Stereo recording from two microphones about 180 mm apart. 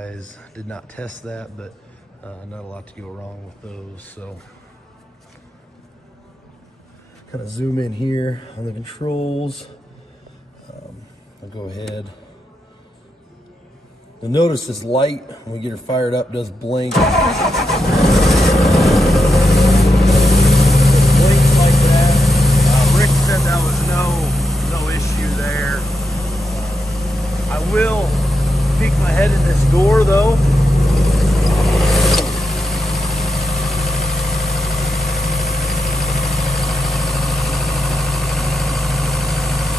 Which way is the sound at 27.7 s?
10° left (ahead or behind).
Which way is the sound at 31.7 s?
Centre (ahead or behind).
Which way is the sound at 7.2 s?
20° left (ahead or behind).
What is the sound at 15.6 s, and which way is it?
Speech, 25° left (ahead or behind).